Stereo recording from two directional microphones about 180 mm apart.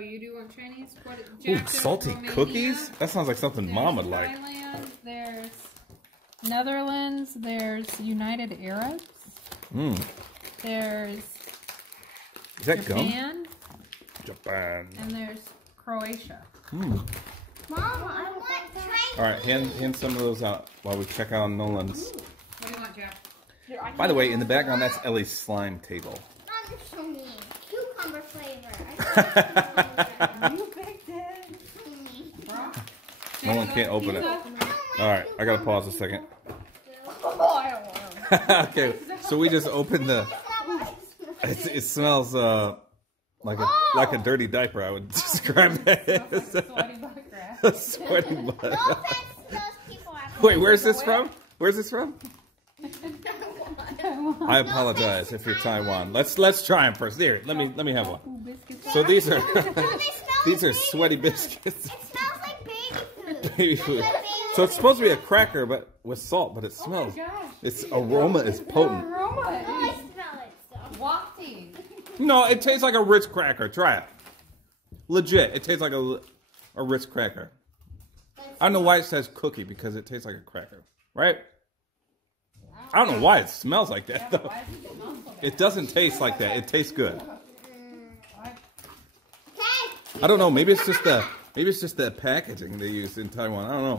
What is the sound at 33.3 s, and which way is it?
Speech, 10° right (ahead or behind).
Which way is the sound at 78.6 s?
25° right (ahead or behind).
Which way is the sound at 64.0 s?
10° right (ahead or behind).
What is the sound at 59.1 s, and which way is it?
Speech, 20° right (ahead or behind).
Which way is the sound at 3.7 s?
25° right (ahead or behind).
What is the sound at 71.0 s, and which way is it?
Speech, 25° right (ahead or behind).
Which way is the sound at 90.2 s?
25° right (ahead or behind).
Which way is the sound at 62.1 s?
Centre (ahead or behind).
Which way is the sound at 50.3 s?
20° right (ahead or behind).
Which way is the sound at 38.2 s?
15° right (ahead or behind).